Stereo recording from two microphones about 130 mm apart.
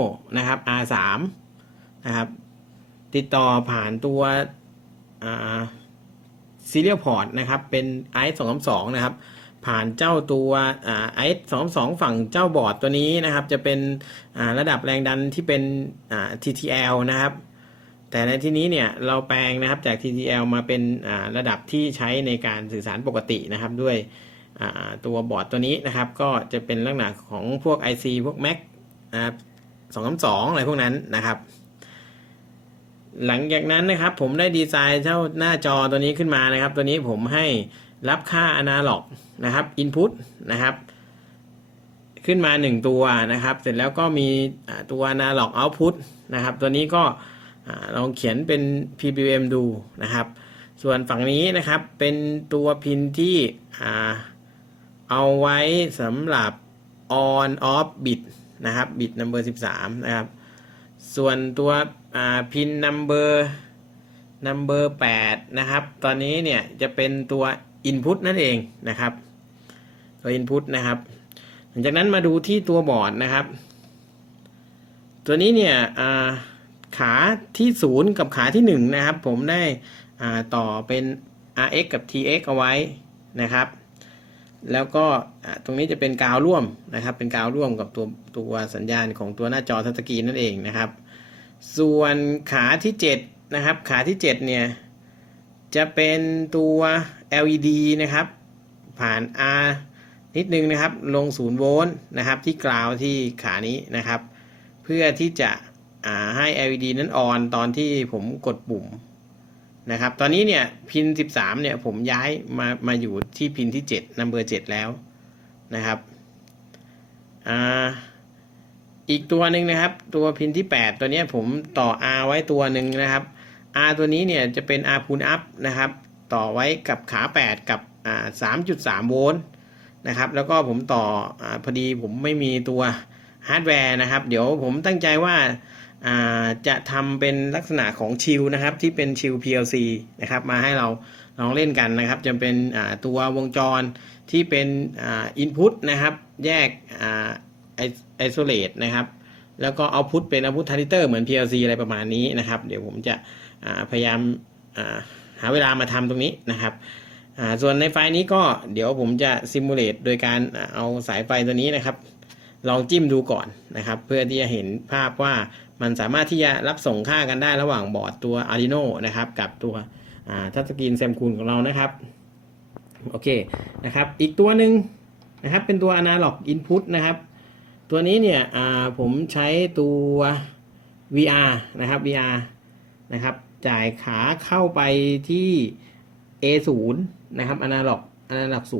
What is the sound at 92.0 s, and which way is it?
Speech, 35° right (ahead or behind).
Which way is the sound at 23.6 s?
55° right (ahead or behind).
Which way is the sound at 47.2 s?
45° right (ahead or behind).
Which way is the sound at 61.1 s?
40° right (ahead or behind).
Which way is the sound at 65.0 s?
35° right (ahead or behind).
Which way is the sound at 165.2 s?
40° right (ahead or behind).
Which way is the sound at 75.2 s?
40° right (ahead or behind).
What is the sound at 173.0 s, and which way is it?
Speech, 90° right.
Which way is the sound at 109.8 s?
35° right (ahead or behind).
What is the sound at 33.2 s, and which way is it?
Speech, 60° right (ahead or behind).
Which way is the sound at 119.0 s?
35° right (ahead or behind).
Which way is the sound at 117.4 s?
35° right (ahead or behind).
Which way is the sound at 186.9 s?
60° right (ahead or behind).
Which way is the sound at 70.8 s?
45° right (ahead or behind).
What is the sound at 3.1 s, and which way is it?
Speech, 60° right (ahead or behind).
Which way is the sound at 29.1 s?
35° right (ahead or behind).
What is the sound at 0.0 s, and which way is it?
Speech, 50° right (ahead or behind).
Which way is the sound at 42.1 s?
45° right (ahead or behind).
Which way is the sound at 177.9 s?
80° right.